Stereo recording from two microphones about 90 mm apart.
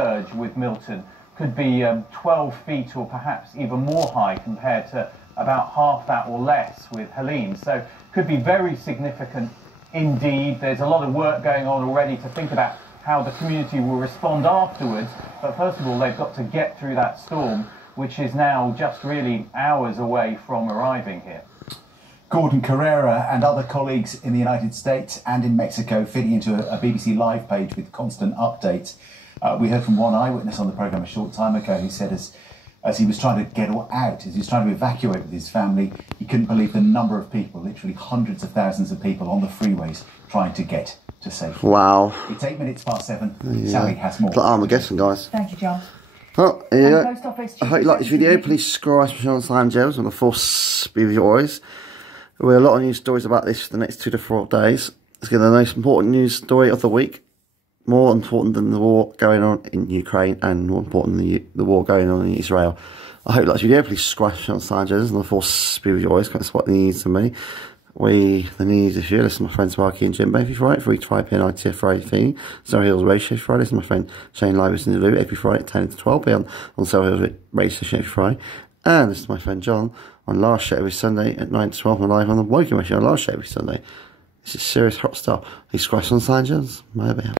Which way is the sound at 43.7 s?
10° right (ahead or behind).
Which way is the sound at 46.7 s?
55° right (ahead or behind).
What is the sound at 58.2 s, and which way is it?
Speech, 50° right (ahead or behind).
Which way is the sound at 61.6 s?
85° right.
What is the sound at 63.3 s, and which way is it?
Speech, 80° right.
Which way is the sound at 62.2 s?
80° right.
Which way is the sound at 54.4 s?
65° right (ahead or behind).